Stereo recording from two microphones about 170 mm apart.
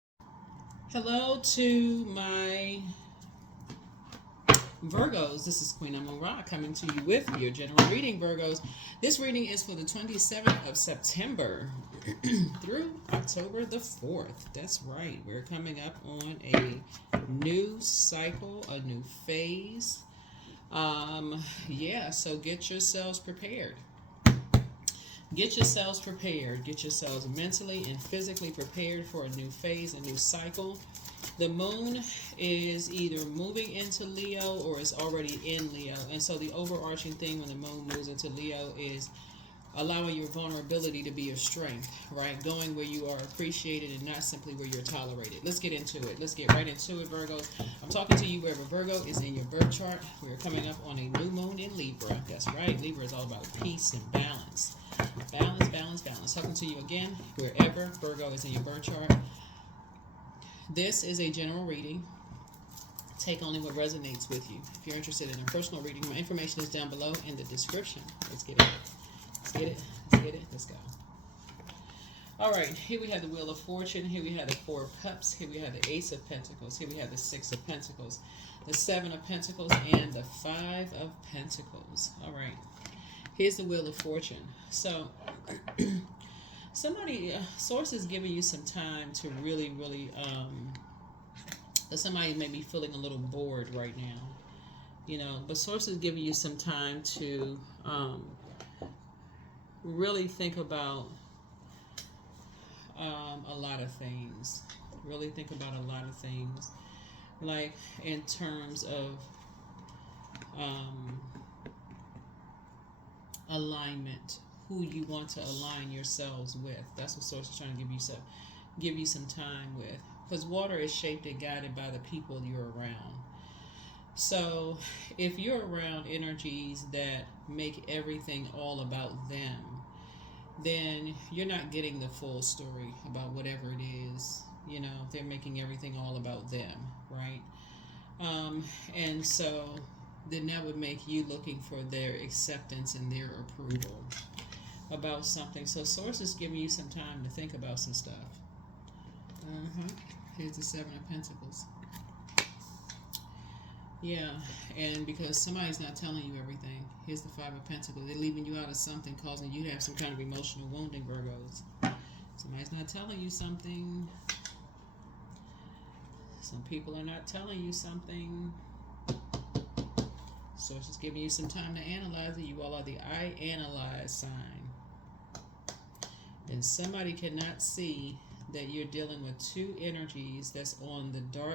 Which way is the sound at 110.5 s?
45° left (ahead or behind).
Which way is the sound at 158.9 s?
50° left (ahead or behind).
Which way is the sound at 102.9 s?
45° left (ahead or behind).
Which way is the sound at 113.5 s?
50° left (ahead or behind).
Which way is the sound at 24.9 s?
45° left (ahead or behind).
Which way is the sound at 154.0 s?
50° left (ahead or behind).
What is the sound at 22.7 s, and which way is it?
Speech, 45° left (ahead or behind).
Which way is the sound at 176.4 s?
45° left (ahead or behind).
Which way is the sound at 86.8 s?
45° left (ahead or behind).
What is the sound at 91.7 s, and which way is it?
Speech, 45° left (ahead or behind).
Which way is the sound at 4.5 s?
45° left (ahead or behind).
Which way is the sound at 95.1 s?
45° left (ahead or behind).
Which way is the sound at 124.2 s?
45° left (ahead or behind).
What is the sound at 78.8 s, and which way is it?
Speech, 40° left (ahead or behind).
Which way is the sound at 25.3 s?
40° left (ahead or behind).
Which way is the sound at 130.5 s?
50° left (ahead or behind).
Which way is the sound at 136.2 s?
50° left (ahead or behind).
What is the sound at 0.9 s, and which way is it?
Speech, 40° left (ahead or behind).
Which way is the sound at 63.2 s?
40° left (ahead or behind).